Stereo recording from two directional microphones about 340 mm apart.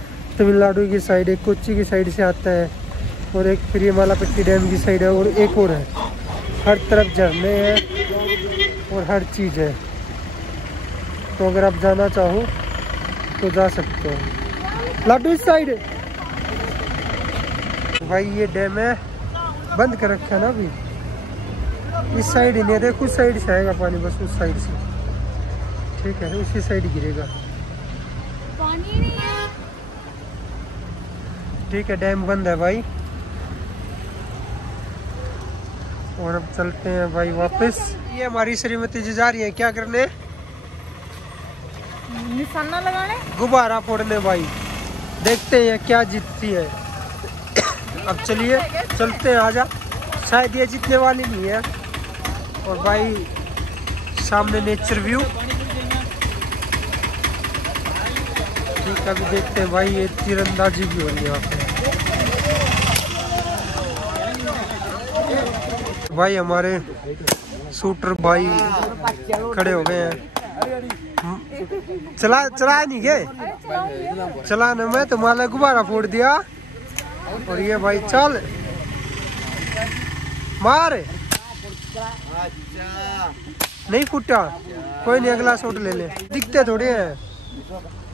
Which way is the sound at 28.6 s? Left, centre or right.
Right.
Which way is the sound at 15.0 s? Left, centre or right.
Centre.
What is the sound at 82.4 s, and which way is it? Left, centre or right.
Speech, right.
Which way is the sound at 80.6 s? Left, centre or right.
Centre.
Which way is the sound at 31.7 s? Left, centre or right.
Centre.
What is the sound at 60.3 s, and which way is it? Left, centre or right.
Speech, centre.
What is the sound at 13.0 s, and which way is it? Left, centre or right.
Vehicle, left.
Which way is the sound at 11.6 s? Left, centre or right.
Centre.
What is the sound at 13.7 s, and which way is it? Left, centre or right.
Speech, left.